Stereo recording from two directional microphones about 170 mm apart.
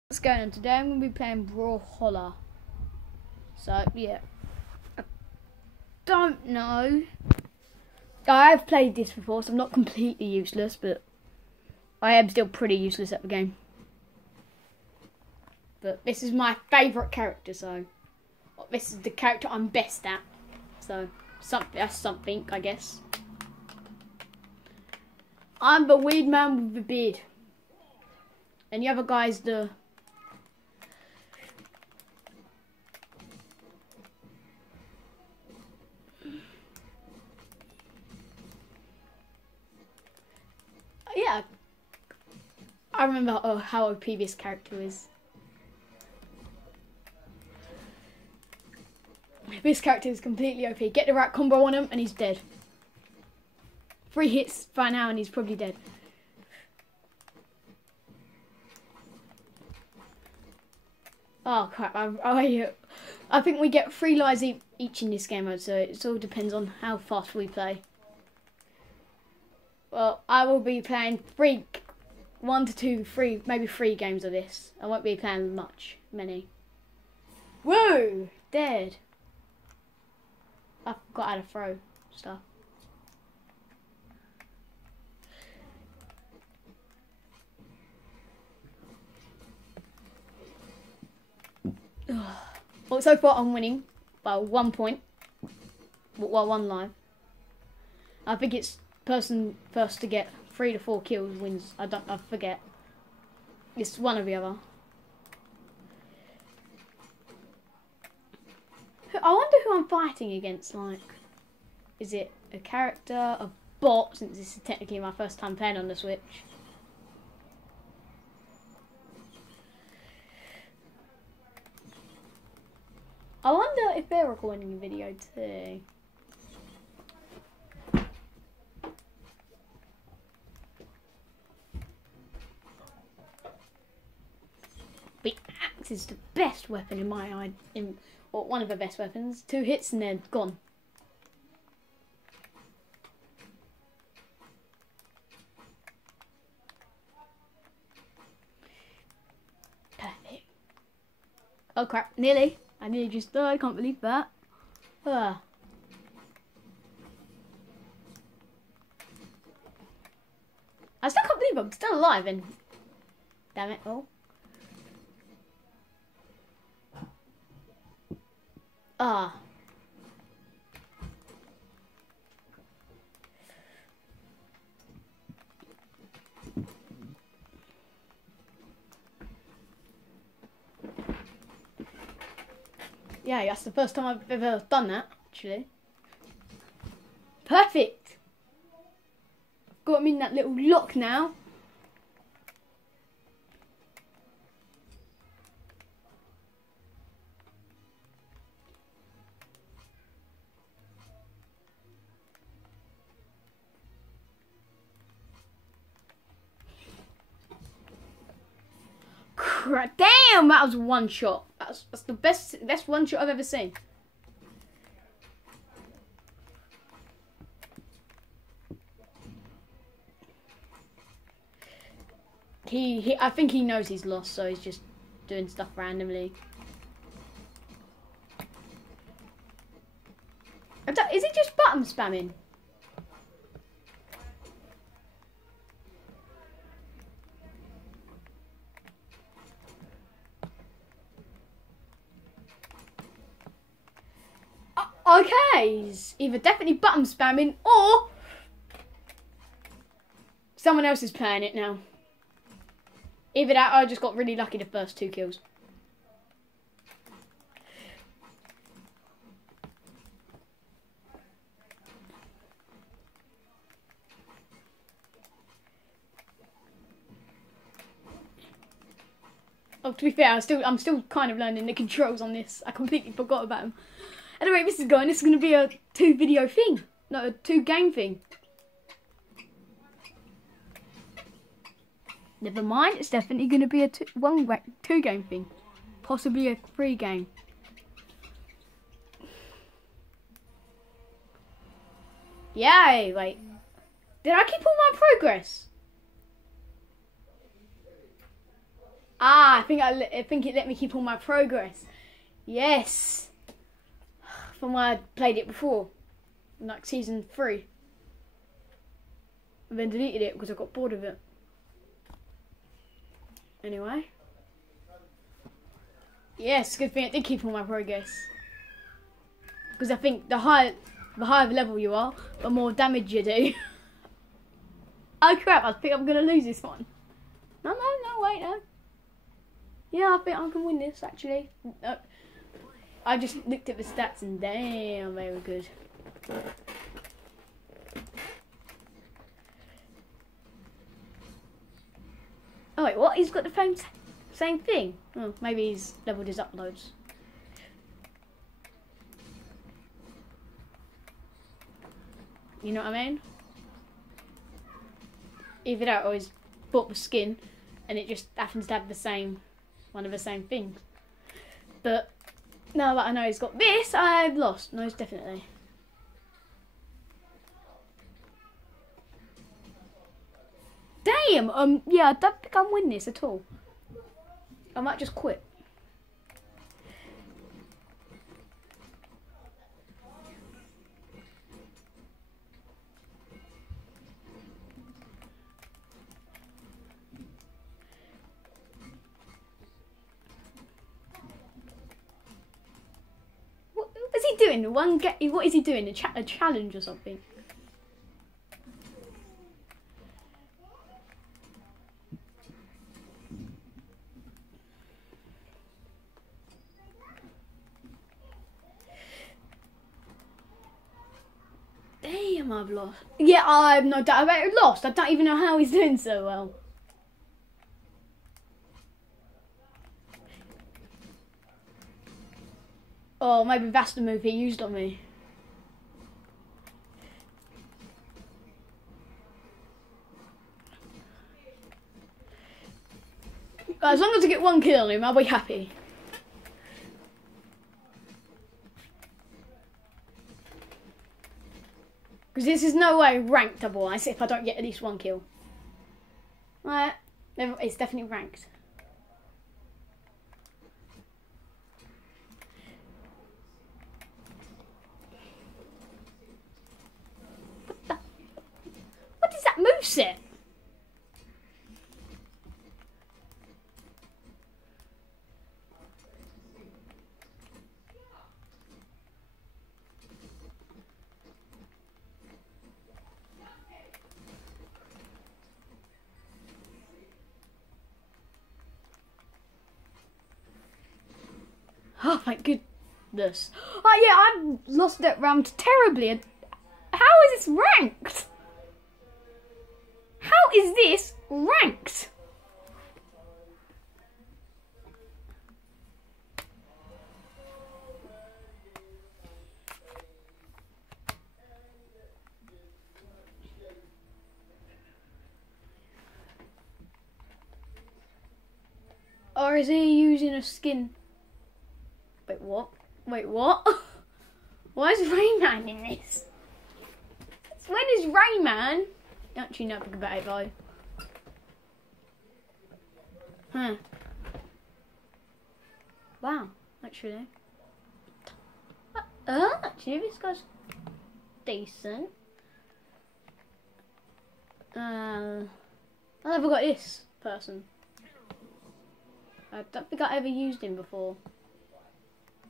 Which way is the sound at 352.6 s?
Centre (ahead or behind).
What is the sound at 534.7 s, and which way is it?
Speech, centre (ahead or behind).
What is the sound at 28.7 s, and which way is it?
A woman's voice, centre (ahead or behind).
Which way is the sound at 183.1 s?
Centre (ahead or behind).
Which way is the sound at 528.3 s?
Centre (ahead or behind).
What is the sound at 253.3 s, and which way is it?
A woman's voice, centre (ahead or behind).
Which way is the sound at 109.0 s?
5° right (ahead or behind).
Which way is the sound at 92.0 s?
Centre (ahead or behind).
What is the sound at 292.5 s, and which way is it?
A woman's voice, centre (ahead or behind).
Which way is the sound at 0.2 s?
5° right (ahead or behind).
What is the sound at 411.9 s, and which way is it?
A woman's voice, centre (ahead or behind).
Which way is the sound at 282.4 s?
5° right (ahead or behind).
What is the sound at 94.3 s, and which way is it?
Speech, centre (ahead or behind).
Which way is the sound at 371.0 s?
Centre (ahead or behind).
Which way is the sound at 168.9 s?
Centre (ahead or behind).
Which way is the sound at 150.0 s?
Centre (ahead or behind).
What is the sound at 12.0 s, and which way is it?
A woman's voice, 10° right (ahead or behind).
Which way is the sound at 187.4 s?
Centre (ahead or behind).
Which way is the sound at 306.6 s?
5° left (ahead or behind).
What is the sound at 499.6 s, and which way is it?
Music, centre (ahead or behind).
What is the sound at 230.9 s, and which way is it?
A woman's voice, centre (ahead or behind).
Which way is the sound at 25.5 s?
5° right (ahead or behind).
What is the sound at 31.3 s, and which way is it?
Typing, 25° right (ahead or behind).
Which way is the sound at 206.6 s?
Centre (ahead or behind).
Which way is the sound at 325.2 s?
5° right (ahead or behind).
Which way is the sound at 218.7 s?
10° right (ahead or behind).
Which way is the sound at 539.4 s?
Centre (ahead or behind).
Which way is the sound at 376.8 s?
Centre (ahead or behind).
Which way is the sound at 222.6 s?
Centre (ahead or behind).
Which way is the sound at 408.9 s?
Centre (ahead or behind).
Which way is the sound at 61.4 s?
5° right (ahead or behind).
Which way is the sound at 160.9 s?
Centre (ahead or behind).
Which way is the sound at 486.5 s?
10° right (ahead or behind).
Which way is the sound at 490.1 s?
10° right (ahead or behind).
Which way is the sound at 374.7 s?
Centre (ahead or behind).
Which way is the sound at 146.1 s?
20° right (ahead or behind).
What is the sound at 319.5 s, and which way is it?
Speech, centre (ahead or behind).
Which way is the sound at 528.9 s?
Centre (ahead or behind).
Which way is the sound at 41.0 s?
Centre (ahead or behind).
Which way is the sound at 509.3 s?
Centre (ahead or behind).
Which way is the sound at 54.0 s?
Centre (ahead or behind).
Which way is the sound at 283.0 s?
5° right (ahead or behind).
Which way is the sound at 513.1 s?
Centre (ahead or behind).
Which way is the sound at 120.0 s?
Centre (ahead or behind).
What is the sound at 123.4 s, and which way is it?
A woman's voice, 5° right (ahead or behind).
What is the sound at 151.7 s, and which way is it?
A woman's voice, centre (ahead or behind).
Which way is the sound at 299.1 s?
5° right (ahead or behind).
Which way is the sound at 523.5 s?
Centre (ahead or behind).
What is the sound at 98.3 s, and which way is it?
Speech, centre (ahead or behind).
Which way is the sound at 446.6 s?
5° right (ahead or behind).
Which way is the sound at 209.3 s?
Centre (ahead or behind).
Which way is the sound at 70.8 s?
Centre (ahead or behind).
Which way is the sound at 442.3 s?
Centre (ahead or behind).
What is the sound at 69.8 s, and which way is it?
A woman's voice, centre (ahead or behind).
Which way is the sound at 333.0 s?
Centre (ahead or behind).